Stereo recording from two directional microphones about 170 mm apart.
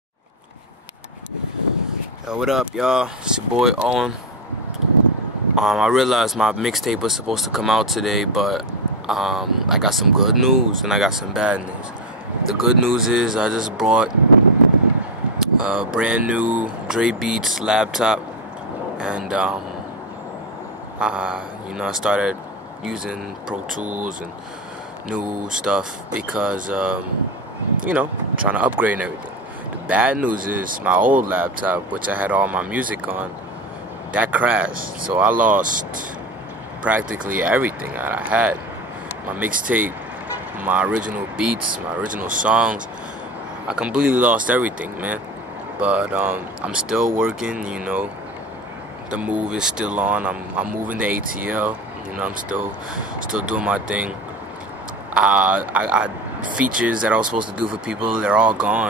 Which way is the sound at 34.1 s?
10° right (ahead or behind).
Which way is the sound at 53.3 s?
5° right (ahead or behind).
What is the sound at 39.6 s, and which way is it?
Speech, 10° right (ahead or behind).